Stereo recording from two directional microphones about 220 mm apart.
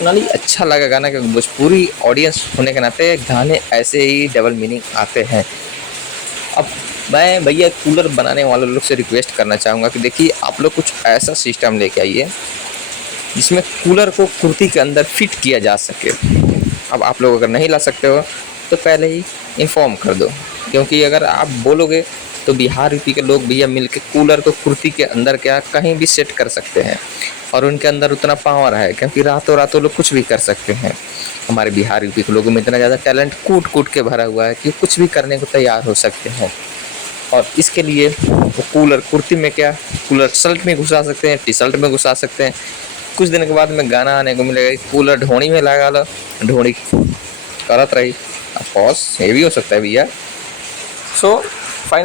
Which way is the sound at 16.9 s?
55° left (ahead or behind).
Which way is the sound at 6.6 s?
50° left (ahead or behind).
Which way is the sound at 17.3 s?
50° left (ahead or behind).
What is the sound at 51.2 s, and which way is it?
Speech, 25° left (ahead or behind).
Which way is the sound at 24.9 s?
50° left (ahead or behind).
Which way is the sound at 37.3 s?
45° left (ahead or behind).